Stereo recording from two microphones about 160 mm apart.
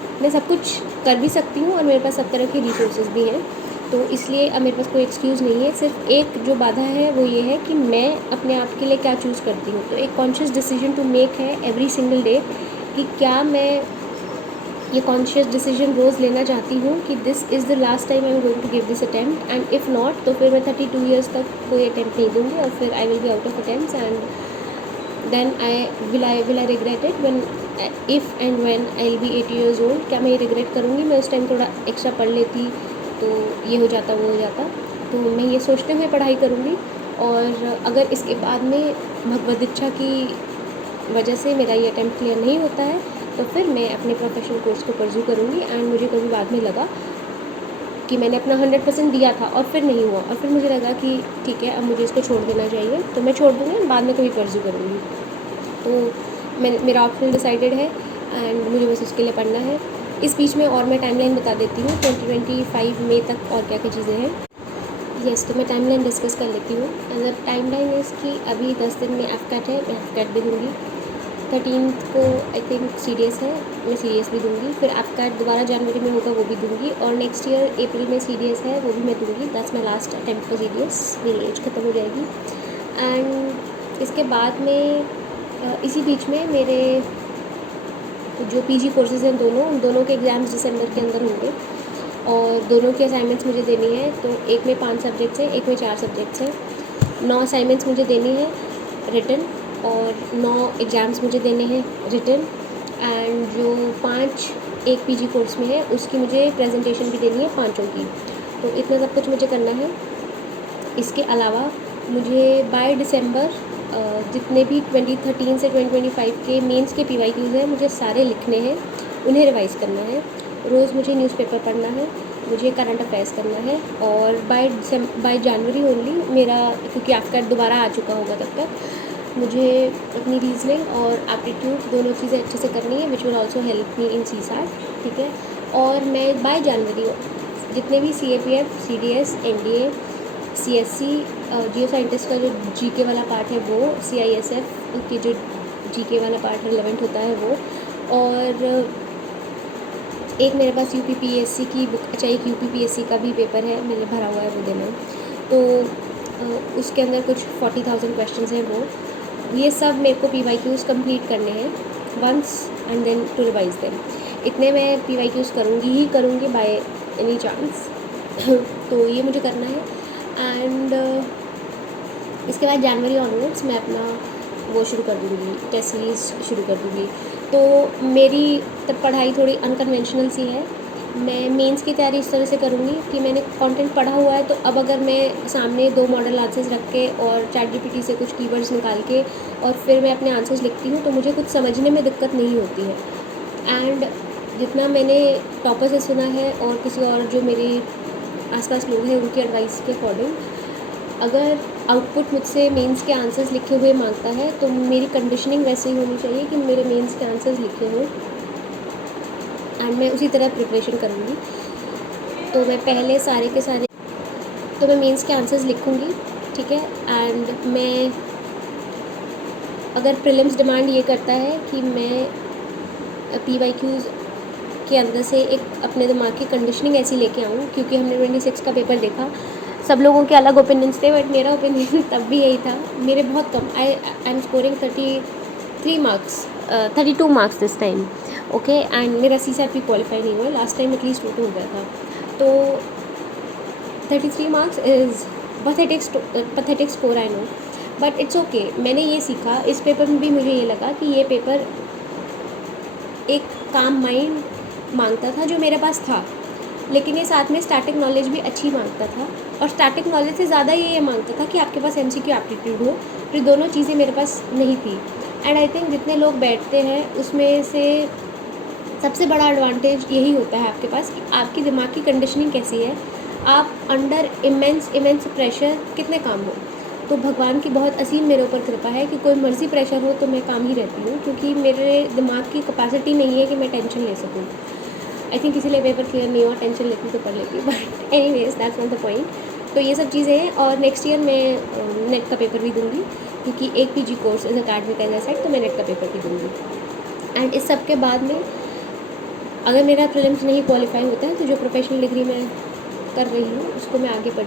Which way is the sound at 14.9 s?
60° right (ahead or behind).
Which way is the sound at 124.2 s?
60° right (ahead or behind).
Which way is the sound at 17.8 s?
55° right (ahead or behind).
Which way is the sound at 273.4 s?
55° right (ahead or behind).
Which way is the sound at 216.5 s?
60° right (ahead or behind).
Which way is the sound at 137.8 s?
55° right (ahead or behind).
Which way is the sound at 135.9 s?
55° right (ahead or behind).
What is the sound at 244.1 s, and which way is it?
A woman's voice, 55° right (ahead or behind).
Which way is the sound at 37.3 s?
20° right (ahead or behind).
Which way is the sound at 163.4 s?
65° right (ahead or behind).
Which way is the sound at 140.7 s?
55° right (ahead or behind).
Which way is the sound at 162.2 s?
60° right (ahead or behind).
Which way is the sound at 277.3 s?
55° right (ahead or behind).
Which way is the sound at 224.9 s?
65° right (ahead or behind).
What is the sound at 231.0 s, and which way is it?
A woman's voice, 50° right (ahead or behind).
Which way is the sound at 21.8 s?
60° right (ahead or behind).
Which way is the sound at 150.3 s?
55° right (ahead or behind).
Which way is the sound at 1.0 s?
60° right (ahead or behind).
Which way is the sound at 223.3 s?
65° right (ahead or behind).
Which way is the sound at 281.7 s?
60° right (ahead or behind).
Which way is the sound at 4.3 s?
60° right (ahead or behind).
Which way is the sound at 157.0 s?
60° right (ahead or behind).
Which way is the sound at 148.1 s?
55° right (ahead or behind).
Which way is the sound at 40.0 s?
65° right (ahead or behind).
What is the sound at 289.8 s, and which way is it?
Speech, 60° right (ahead or behind).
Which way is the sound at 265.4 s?
55° right (ahead or behind).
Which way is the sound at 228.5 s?
60° right (ahead or behind).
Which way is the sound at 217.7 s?
65° right (ahead or behind).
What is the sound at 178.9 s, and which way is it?
A woman's voice, 55° right (ahead or behind).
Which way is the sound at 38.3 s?
60° right (ahead or behind).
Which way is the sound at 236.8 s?
30° right (ahead or behind).